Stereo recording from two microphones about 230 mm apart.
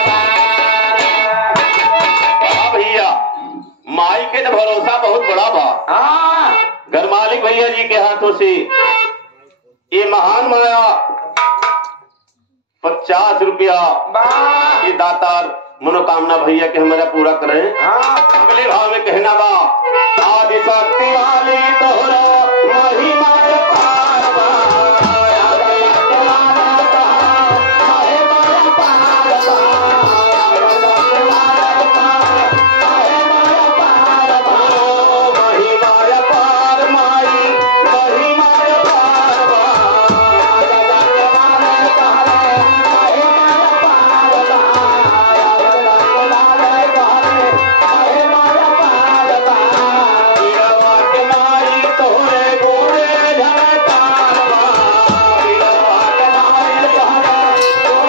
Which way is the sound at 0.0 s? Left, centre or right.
Left.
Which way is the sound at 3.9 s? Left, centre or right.
Centre.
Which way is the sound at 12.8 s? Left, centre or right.
Centre.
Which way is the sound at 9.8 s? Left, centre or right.
Centre.